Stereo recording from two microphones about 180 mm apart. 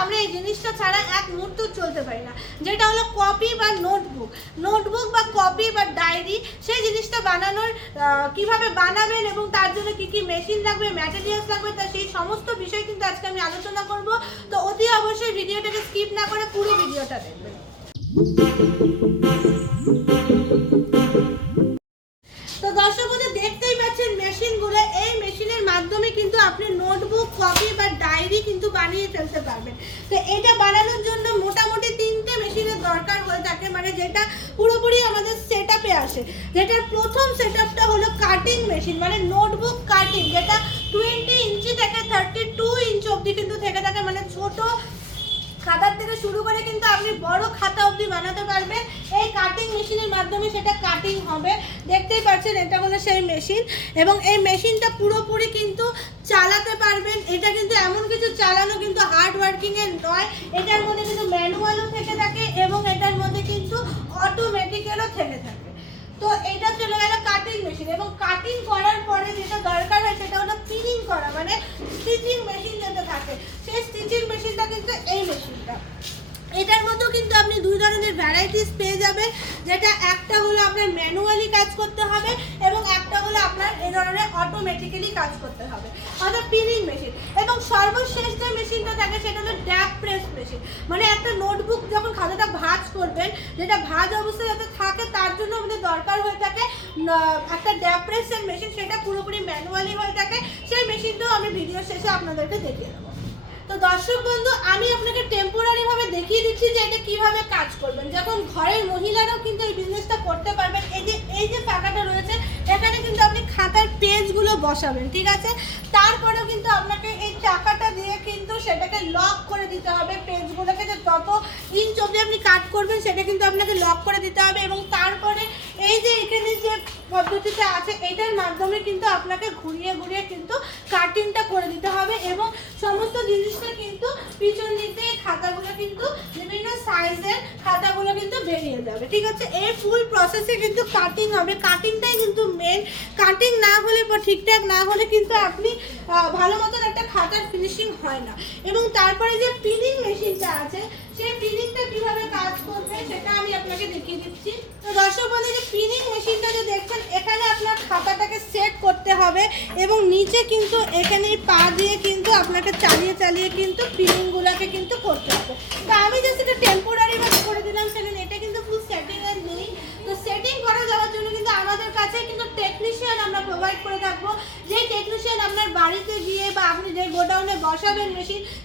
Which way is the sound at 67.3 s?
Centre (ahead or behind).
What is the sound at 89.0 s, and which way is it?
Speech, 10° right (ahead or behind).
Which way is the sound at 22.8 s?
30° left (ahead or behind).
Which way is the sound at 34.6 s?
35° left (ahead or behind).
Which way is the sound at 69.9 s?
10° right (ahead or behind).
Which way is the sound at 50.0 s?
30° left (ahead or behind).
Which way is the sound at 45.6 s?
15° left (ahead or behind).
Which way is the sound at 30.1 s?
45° left (ahead or behind).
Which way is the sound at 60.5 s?
40° left (ahead or behind).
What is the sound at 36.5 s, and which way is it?
A woman's voice, 55° left (ahead or behind).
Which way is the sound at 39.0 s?
35° left (ahead or behind).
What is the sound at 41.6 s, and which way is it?
A woman's voice, centre (ahead or behind).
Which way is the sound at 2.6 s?
Centre (ahead or behind).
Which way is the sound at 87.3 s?
15° right (ahead or behind).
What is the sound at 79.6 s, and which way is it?
Speech, 60° right (ahead or behind).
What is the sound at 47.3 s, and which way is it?
A woman's voice, 5° left (ahead or behind).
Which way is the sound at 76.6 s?
65° right (ahead or behind).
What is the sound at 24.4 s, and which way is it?
A woman's voice, 65° left (ahead or behind).